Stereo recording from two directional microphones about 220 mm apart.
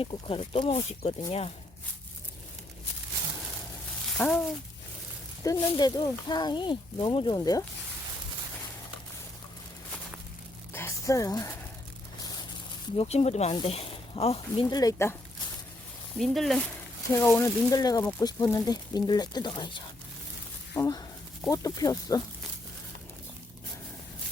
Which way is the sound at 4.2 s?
5° left (ahead or behind).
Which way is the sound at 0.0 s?
25° left (ahead or behind).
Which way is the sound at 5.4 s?
20° left (ahead or behind).